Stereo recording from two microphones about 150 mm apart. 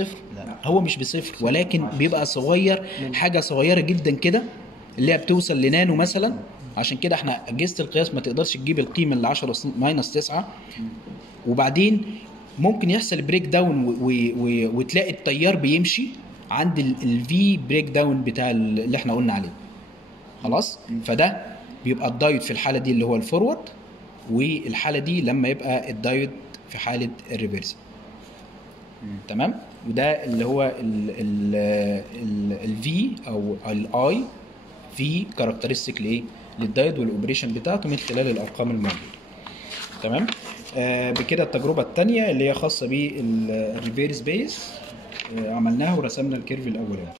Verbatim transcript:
لا هو مش بصفر، ولكن بيبقى صغير، حاجه صغيره جدا كده اللي هي بتوصل لنانو مثلا. عشان كده احنا اجهزه القياس ما تقدرش تجيب القيمه اللي عشرة ماينس تسعة. وبعدين ممكن يحصل بريك داون وتلاقي التيار بيمشي عند الفي بريك داون بتاع اللي احنا قلنا عليه. خلاص، فده بيبقى الدايود في الحاله دي اللي هو الفورورد، والحاله دي لما يبقى الدايود في حاله الريفرس. تمام. وده اللي هو الفي او الاي في كاركترستيك لايه للدايود والاوبريشن بتاعته من خلال الارقام الموجوده. تمام. آه بكده التجربه الثانيه اللي هي خاصه بالريفيرس بيس آه عملناها ورسمنا الكيرف الاولاني.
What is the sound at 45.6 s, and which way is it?
Speech, 65° left (ahead or behind).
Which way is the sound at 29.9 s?
45° left (ahead or behind).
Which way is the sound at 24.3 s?
65° left (ahead or behind).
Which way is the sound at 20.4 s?
50° left (ahead or behind).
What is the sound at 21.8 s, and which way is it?
A man's voice, 65° left (ahead or behind).